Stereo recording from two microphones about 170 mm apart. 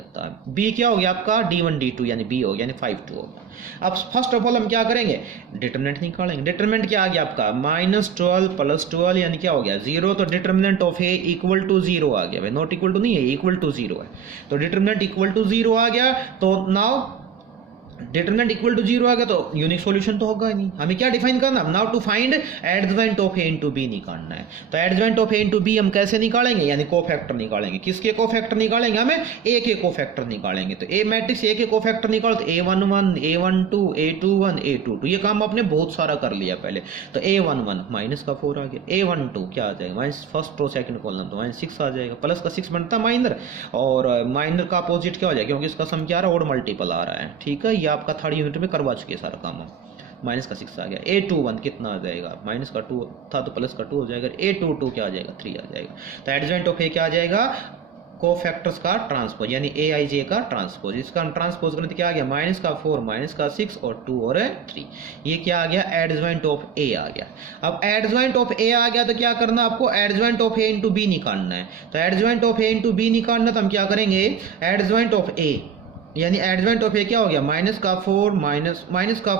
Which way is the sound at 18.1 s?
55° right (ahead or behind).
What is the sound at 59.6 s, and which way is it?
Speech, 55° right (ahead or behind).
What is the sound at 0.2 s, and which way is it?
A man's voice, 50° right (ahead or behind).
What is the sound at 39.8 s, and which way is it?
Speech, 50° right (ahead or behind).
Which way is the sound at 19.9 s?
55° right (ahead or behind).